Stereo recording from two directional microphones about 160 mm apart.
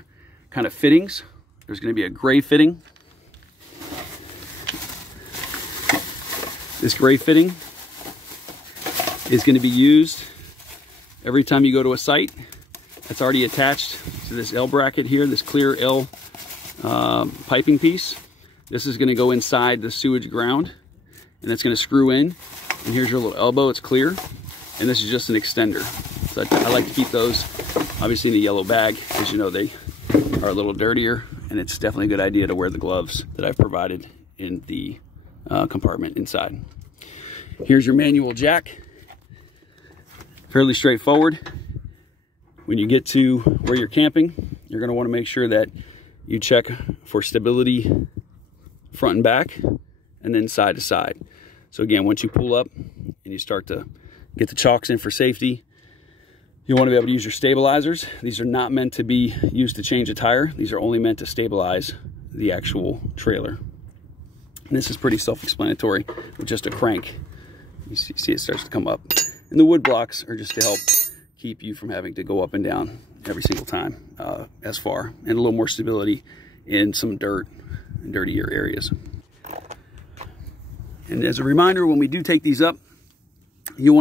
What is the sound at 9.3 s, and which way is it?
Stir, 25° left (ahead or behind).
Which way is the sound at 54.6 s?
65° left (ahead or behind).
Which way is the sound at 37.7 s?
70° left (ahead or behind).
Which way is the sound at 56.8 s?
35° left (ahead or behind).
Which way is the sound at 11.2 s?
35° left (ahead or behind).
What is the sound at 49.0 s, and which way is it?
Speech, 55° left (ahead or behind).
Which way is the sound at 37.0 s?
45° left (ahead or behind).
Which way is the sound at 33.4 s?
45° left (ahead or behind).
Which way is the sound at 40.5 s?
30° left (ahead or behind).